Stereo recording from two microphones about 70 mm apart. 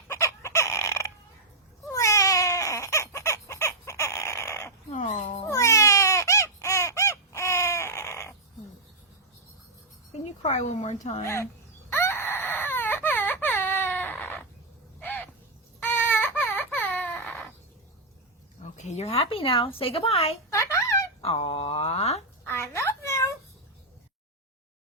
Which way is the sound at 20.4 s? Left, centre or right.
Left.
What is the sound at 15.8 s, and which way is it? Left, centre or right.
Baby cry, left.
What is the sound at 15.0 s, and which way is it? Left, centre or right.
Owl, left.